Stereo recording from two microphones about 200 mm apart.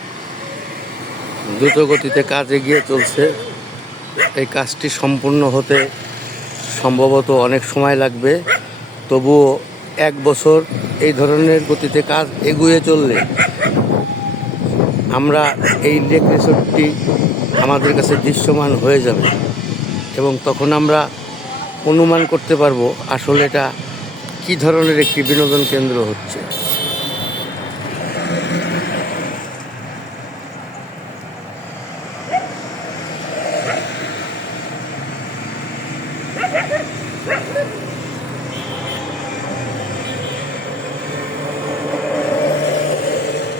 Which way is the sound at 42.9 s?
50° left (ahead or behind).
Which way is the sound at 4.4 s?
Centre (ahead or behind).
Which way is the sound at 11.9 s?
5° left (ahead or behind).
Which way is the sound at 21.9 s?
15° left (ahead or behind).